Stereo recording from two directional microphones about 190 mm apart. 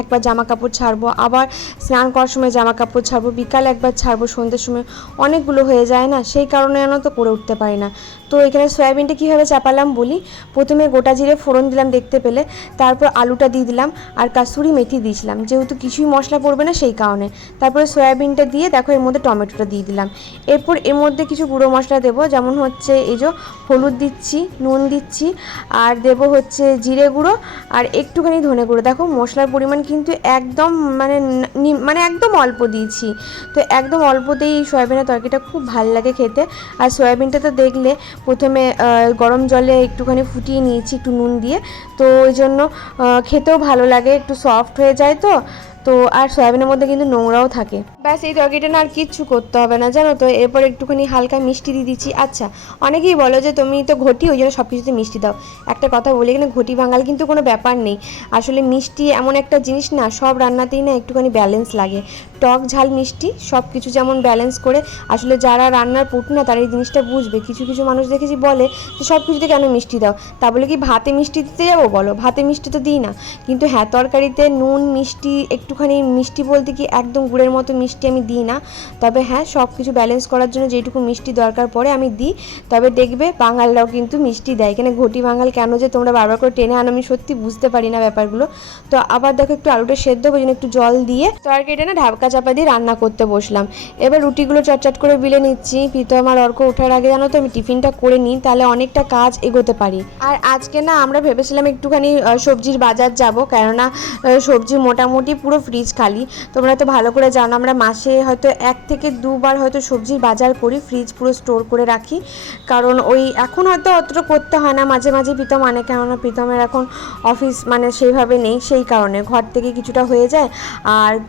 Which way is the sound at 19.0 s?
25° left (ahead or behind).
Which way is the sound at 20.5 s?
25° left (ahead or behind).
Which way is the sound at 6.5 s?
15° left (ahead or behind).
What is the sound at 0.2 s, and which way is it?
A woman's voice, 30° left (ahead or behind).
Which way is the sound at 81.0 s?
30° left (ahead or behind).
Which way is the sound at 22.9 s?
25° left (ahead or behind).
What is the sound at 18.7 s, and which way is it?
A woman's voice, 10° left (ahead or behind).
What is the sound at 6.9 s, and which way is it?
A woman's voice, 30° left (ahead or behind).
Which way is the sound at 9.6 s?
15° left (ahead or behind).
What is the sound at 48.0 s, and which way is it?
A woman's voice, 40° left (ahead or behind).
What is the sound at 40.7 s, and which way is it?
Speech, 25° left (ahead or behind).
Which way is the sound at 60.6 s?
40° left (ahead or behind).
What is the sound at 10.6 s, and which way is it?
A woman's voice, 30° left (ahead or behind).